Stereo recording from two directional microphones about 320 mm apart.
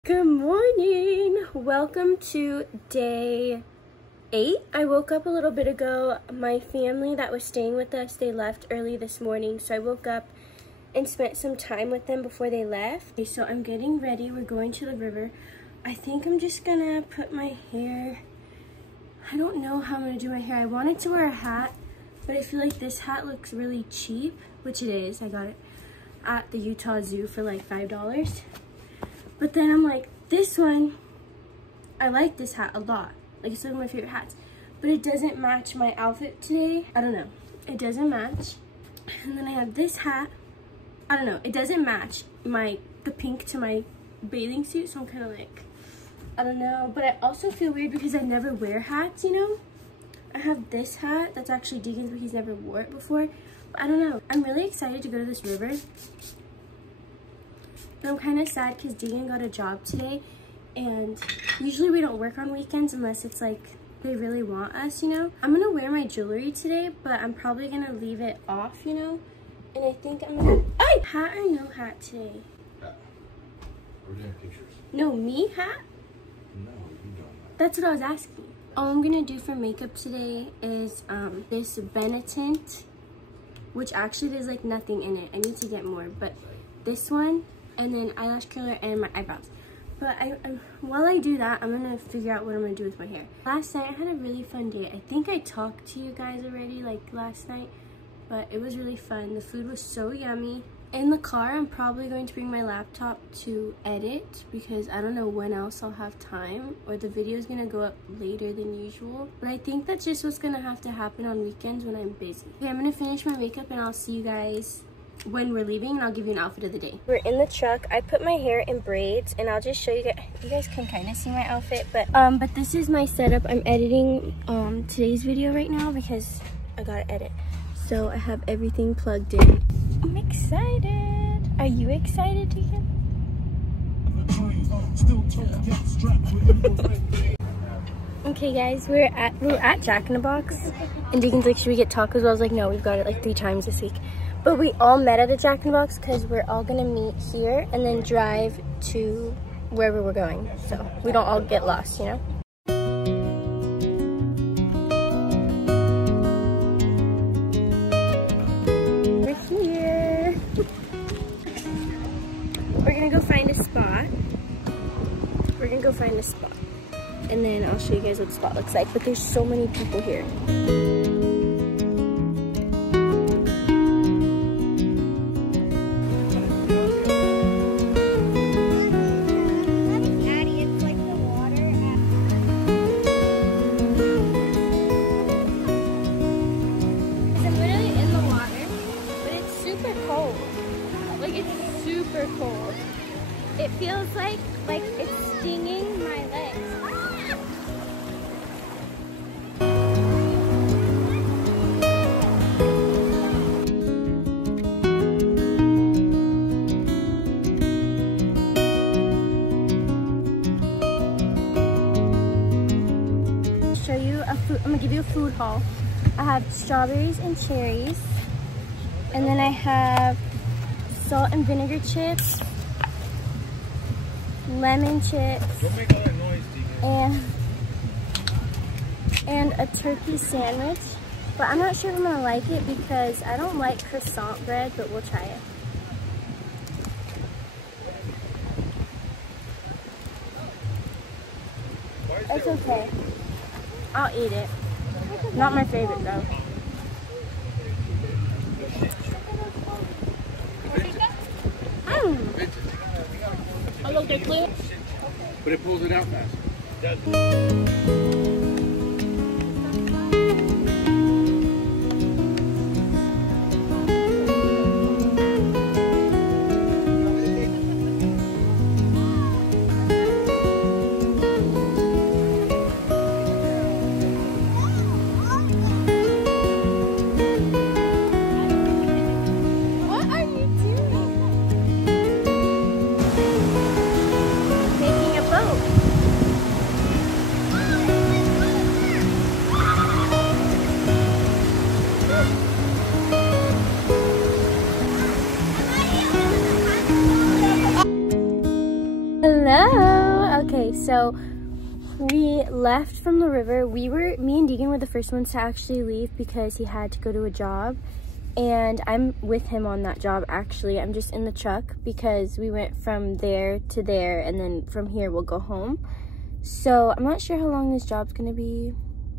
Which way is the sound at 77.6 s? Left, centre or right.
Centre.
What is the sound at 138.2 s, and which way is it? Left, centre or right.
A woman's voice, centre.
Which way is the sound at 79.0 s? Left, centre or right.
Centre.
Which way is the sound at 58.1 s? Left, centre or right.
Centre.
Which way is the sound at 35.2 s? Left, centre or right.
Right.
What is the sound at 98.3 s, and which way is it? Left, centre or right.
A woman's voice, centre.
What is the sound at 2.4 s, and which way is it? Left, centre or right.
A woman's voice, centre.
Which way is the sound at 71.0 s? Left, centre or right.
Centre.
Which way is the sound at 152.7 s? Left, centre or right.
Centre.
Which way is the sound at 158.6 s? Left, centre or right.
Centre.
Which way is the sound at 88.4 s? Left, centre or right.
Centre.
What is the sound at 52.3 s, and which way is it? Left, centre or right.
A woman's voice, right.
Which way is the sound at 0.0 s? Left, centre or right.
Centre.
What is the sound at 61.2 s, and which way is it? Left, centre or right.
Cutlery, right.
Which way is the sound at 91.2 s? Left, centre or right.
Centre.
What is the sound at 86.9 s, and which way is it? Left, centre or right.
A woman's voice, centre.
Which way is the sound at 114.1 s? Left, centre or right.
Centre.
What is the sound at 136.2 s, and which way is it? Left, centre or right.
A woman's voice, centre.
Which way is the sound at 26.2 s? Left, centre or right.
Centre.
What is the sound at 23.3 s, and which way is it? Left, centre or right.
Speech, right.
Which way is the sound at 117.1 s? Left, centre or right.
Centre.